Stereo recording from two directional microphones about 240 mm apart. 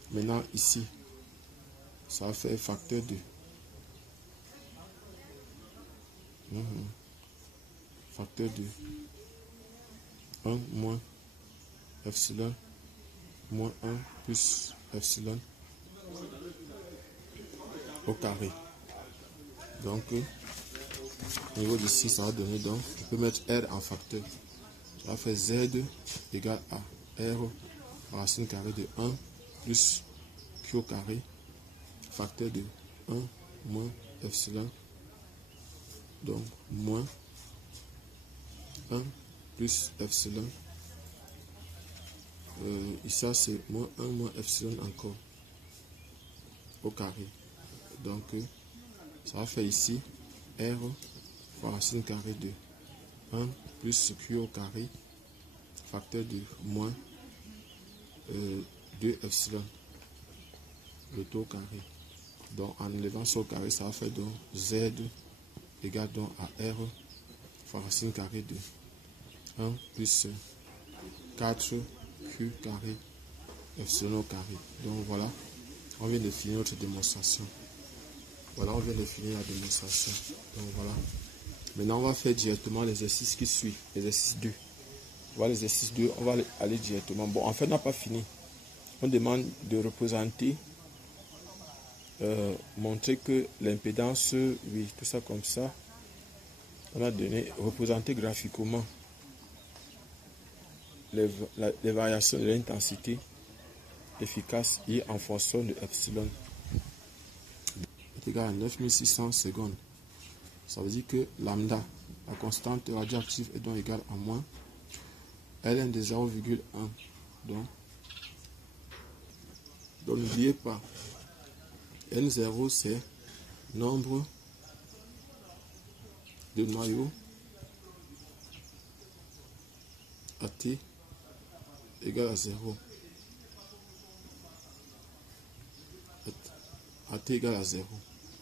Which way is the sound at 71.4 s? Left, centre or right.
Right.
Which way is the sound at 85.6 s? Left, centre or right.
Centre.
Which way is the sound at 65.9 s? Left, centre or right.
Right.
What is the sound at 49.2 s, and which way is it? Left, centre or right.
Speech, right.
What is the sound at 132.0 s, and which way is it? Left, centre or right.
Speech, right.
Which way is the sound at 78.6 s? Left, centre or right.
Centre.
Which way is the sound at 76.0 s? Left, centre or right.
Right.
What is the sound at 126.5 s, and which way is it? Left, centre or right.
Speech, right.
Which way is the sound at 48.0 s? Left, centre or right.
Right.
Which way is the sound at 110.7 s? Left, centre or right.
Right.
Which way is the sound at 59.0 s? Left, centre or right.
Right.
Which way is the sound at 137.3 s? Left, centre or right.
Right.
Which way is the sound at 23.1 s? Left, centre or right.
Centre.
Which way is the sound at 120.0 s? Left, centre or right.
Centre.